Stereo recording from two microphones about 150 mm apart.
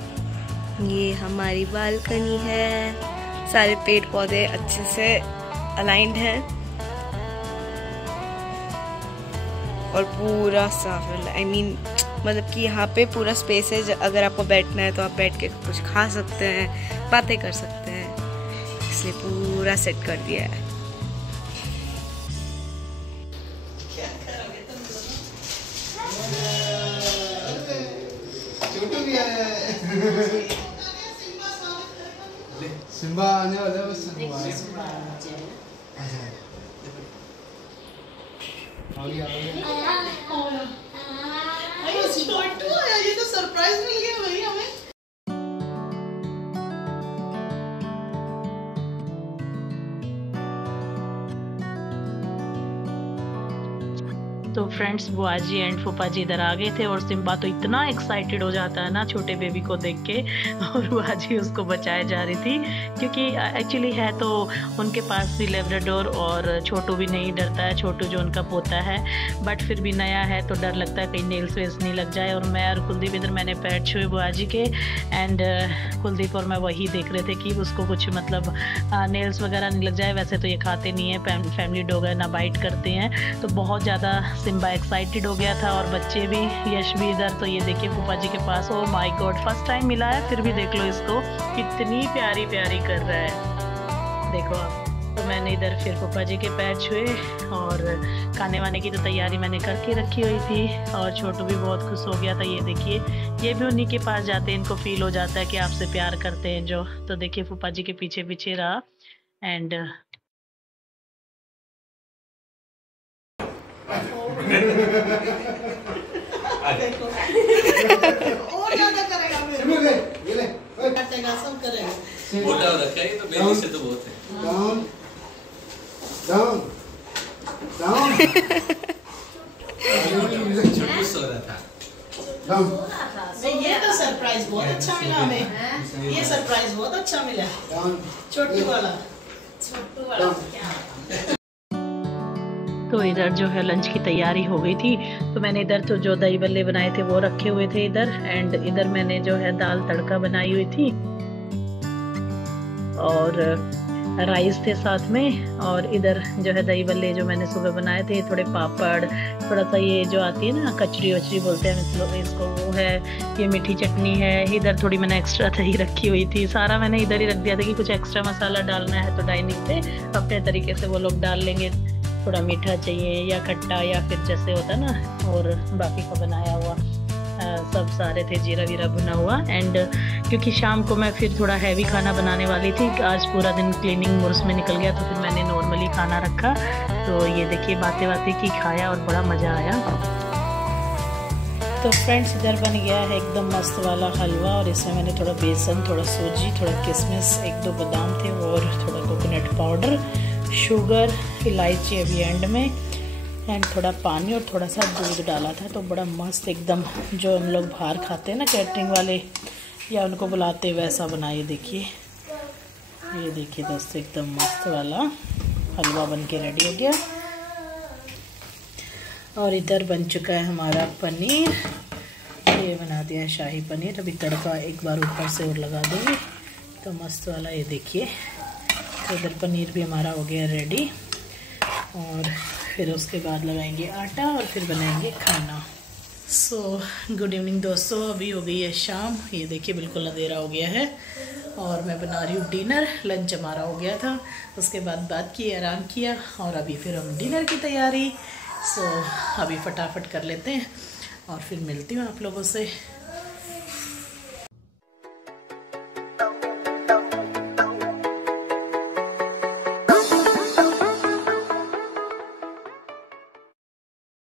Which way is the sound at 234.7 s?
20° left (ahead or behind).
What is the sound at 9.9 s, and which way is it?
Speech, centre (ahead or behind).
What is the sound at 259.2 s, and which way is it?
Music, 10° right (ahead or behind).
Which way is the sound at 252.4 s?
Centre (ahead or behind).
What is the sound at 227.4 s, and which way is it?
Stir, 10° left (ahead or behind).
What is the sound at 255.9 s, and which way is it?
Music, centre (ahead or behind).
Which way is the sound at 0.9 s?
5° right (ahead or behind).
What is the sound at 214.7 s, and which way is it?
Speech, 10° left (ahead or behind).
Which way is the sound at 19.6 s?
5° right (ahead or behind).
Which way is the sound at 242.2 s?
10° right (ahead or behind).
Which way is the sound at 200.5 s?
10° left (ahead or behind).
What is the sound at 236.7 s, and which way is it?
Speech, centre (ahead or behind).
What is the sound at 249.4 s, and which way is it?
A woman's voice, centre (ahead or behind).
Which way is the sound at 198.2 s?
5° left (ahead or behind).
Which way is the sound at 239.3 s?
30° right (ahead or behind).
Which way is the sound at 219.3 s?
15° left (ahead or behind).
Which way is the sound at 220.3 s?
20° left (ahead or behind).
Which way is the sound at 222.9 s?
20° left (ahead or behind).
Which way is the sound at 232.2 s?
15° left (ahead or behind).